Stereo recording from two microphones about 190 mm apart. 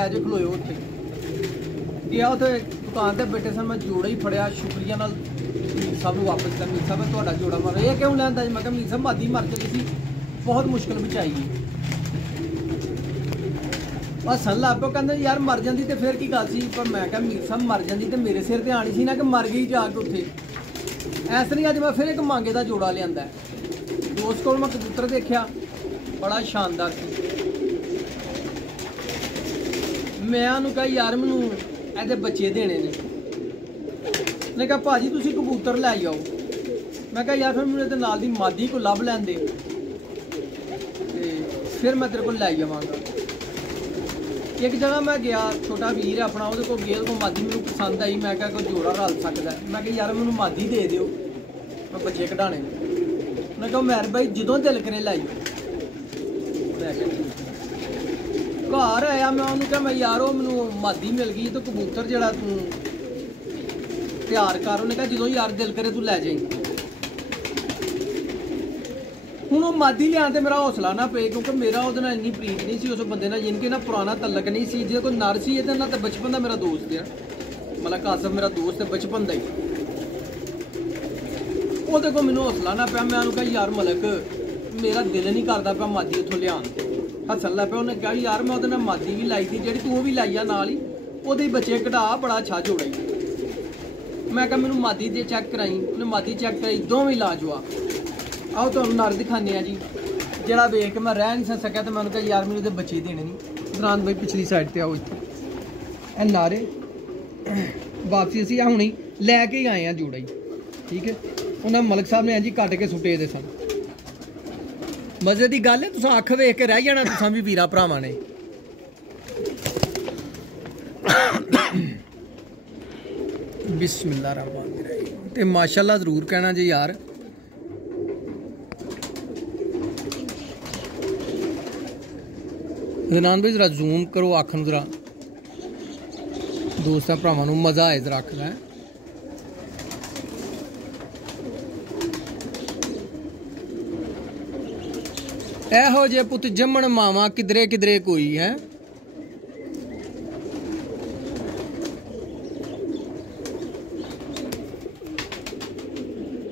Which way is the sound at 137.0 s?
55° right (ahead or behind).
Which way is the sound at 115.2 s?
70° right (ahead or behind).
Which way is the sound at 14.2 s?
5° right (ahead or behind).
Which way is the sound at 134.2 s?
55° right (ahead or behind).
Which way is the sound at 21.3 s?
5° right (ahead or behind).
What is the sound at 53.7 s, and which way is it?
Speech, 10° right (ahead or behind).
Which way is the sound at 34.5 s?
5° right (ahead or behind).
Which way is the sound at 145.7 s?
50° right (ahead or behind).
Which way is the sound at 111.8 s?
60° right (ahead or behind).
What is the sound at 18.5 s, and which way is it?
Speech, 10° right (ahead or behind).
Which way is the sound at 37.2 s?
5° right (ahead or behind).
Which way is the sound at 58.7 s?
10° right (ahead or behind).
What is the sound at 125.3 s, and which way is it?
Speech, 70° right (ahead or behind).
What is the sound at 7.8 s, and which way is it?
Speech, 10° right (ahead or behind).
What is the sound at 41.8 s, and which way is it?
Speech, 10° right (ahead or behind).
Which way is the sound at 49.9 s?
10° right (ahead or behind).